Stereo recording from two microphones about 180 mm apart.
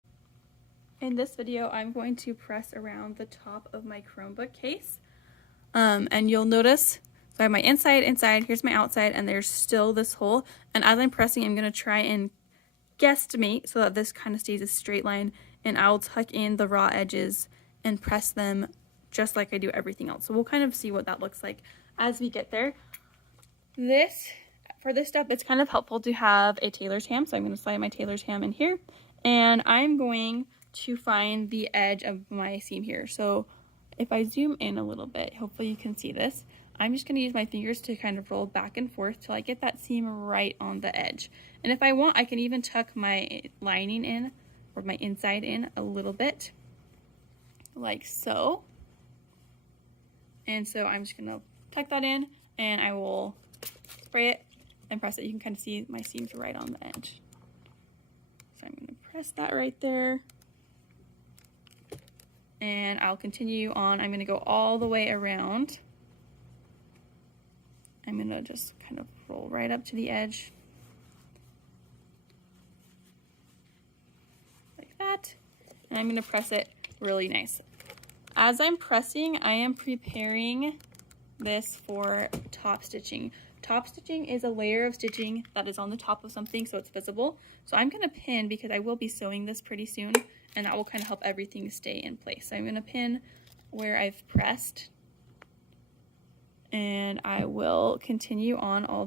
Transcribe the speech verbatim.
In this video, I'm going to press around the top of my Chromebook case. Um, and you'll notice, so I have my inside, inside, here's my outside, and there's still this hole. And as I'm pressing, I'm going to try and guesstimate so that this kind of stays a straight line, and I'll tuck in the raw edges and press them just like I do everything else. So we'll kind of see what that looks like as we get there. This, for this step, it's kind of helpful to have a tailor's ham. So I'm going to slide my tailor's ham in here, and I'm going to find the edge of my seam here. So if I zoom in a little bit, hopefully you can see this. I'm just going to use my fingers to kind of roll back and forth till I get that seam right on the edge. And if I want, I can even tuck my lining in, or my inside in a little bit, like so. And so I'm just going to tuck that in, and I will spray it and press it. You can kind of see my seams right on the edge. So I'm going to press that right there. And I'll continue on. I'm going to go all the way around. I'm going to just kind of roll right up to the edge. Like that. And I'm going to press it really nice. As I'm pressing, I am preparing this for top stitching. Top stitching is a layer of stitching that is on the top of something so it's visible. So I'm going to pin, because I will be sewing this pretty soon, and that will kind of help everything stay in place. So I'm going to pin where I've pressed, and I will continue on all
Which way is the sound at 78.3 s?
35° right (ahead or behind).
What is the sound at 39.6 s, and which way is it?
A woman's voice, 45° right (ahead or behind).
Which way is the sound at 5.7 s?
55° left (ahead or behind).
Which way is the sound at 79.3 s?
35° right (ahead or behind).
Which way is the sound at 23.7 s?
50° right (ahead or behind).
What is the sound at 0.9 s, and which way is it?
A woman's voice, 15° left (ahead or behind).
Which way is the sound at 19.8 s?
90° left.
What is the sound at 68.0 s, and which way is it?
Speech, 45° right (ahead or behind).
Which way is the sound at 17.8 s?
70° left (ahead or behind).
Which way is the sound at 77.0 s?
45° right (ahead or behind).